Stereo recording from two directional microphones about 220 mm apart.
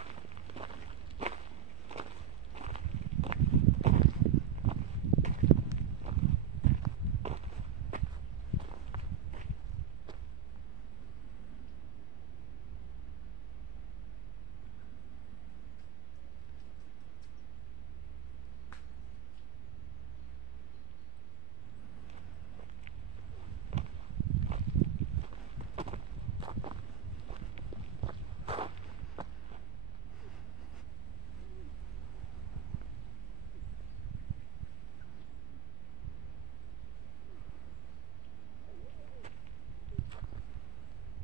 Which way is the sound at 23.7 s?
30° right (ahead or behind).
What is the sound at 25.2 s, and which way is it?
Walk, 25° right (ahead or behind).